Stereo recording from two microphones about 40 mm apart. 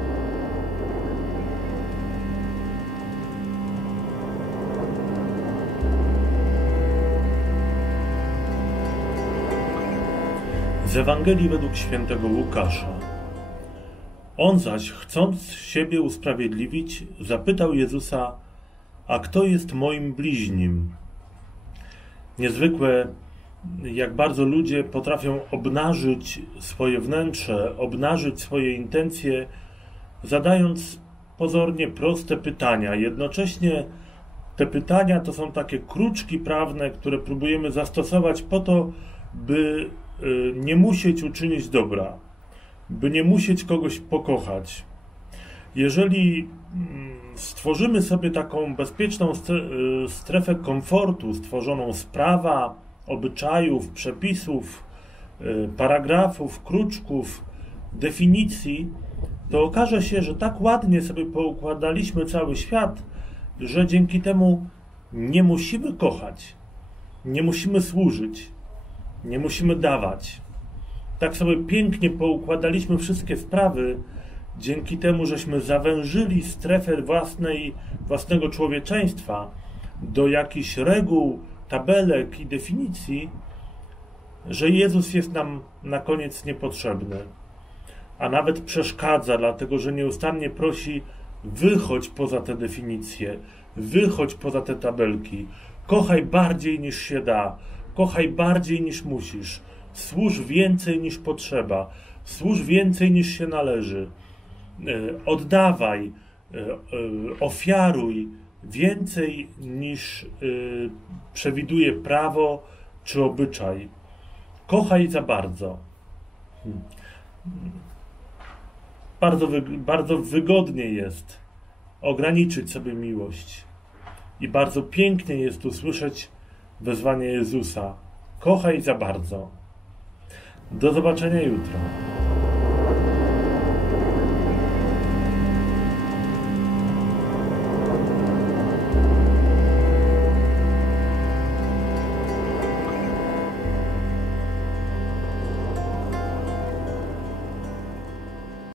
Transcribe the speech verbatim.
Z Ewangelii według świętego Łukasza. On zaś, chcąc siebie usprawiedliwić, zapytał Jezusa: a kto jest moim bliźnim? Niezwykłe, jak bardzo ludzie potrafią obnażyć swoje wnętrze, obnażyć swoje intencje, zadając pozornie proste pytania. Jednocześnie te pytania to są takie kruczki prawne, które próbujemy zastosować po to, by nie musieć uczynić dobra, by nie musieć kogoś pokochać. Jeżeli stworzymy sobie taką bezpieczną strefę komfortu, stworzoną z prawa, obyczajów, przepisów, paragrafów, kruczków, definicji, to okaże się, że tak ładnie sobie poukładaliśmy cały świat, że dzięki temu nie musimy kochać, nie musimy służyć, nie musimy dawać. Tak sobie pięknie poukładaliśmy wszystkie sprawy, dzięki temu, żeśmy zawężyli strefę własnej, własnego człowieczeństwa do jakichś reguł, tabelek i definicji, że Jezus jest nam na koniec niepotrzebny, a nawet przeszkadza, dlatego że nieustannie prosi: wychodź poza te definicje, wychodź poza te tabelki, kochaj bardziej niż się da, kochaj bardziej niż musisz, służ więcej niż potrzeba, służ więcej niż się należy, oddawaj, ofiaruj więcej niż przewiduje prawo czy obyczaj. Kochaj za bardzo. Bardzo, bardzo wygodnie jest ograniczyć sobie miłość. I bardzo pięknie jest usłyszeć wezwanie Jezusa: kochaj za bardzo. Do zobaczenia jutro.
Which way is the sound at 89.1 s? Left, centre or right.
Centre.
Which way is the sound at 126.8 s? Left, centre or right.
Centre.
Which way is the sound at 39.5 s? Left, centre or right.
Centre.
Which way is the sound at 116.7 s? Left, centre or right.
Centre.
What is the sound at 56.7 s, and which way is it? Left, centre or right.
Speech, centre.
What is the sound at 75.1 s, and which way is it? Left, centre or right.
A man's voice, centre.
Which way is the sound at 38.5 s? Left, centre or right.
Centre.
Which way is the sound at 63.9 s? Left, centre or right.
Centre.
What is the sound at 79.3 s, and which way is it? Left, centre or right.
A man's voice, centre.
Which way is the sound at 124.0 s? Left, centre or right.
Centre.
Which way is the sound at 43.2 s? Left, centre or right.
Centre.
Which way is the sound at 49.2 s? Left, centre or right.
Centre.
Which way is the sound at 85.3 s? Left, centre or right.
Centre.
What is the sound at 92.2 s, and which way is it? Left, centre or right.
A man's voice, centre.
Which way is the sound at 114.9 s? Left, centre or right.
Centre.